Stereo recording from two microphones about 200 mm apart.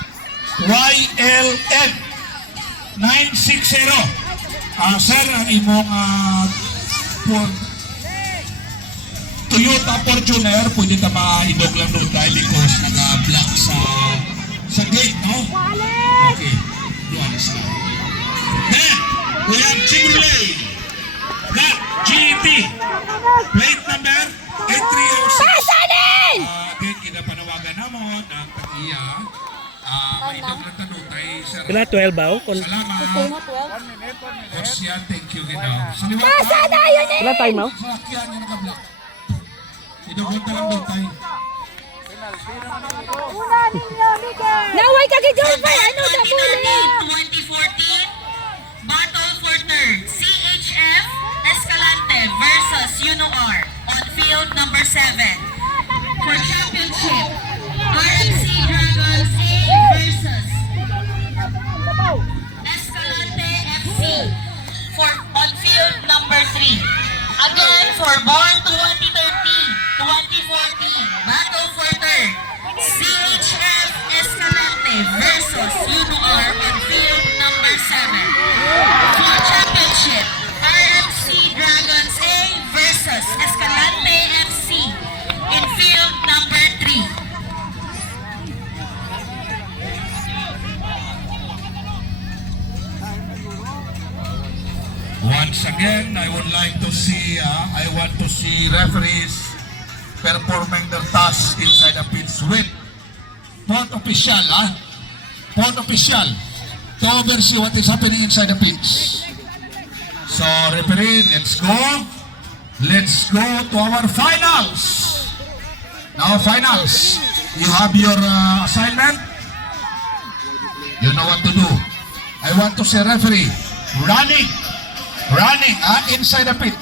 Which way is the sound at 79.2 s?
60° left (ahead or behind).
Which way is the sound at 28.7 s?
60° left (ahead or behind).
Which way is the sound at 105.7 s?
25° left (ahead or behind).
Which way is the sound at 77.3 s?
60° left (ahead or behind).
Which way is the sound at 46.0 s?
60° left (ahead or behind).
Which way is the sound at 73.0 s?
60° left (ahead or behind).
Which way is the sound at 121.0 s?
15° left (ahead or behind).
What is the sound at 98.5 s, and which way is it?
A man's voice, 25° left (ahead or behind).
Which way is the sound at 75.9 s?
60° left (ahead or behind).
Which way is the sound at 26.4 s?
35° left (ahead or behind).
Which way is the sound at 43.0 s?
15° right (ahead or behind).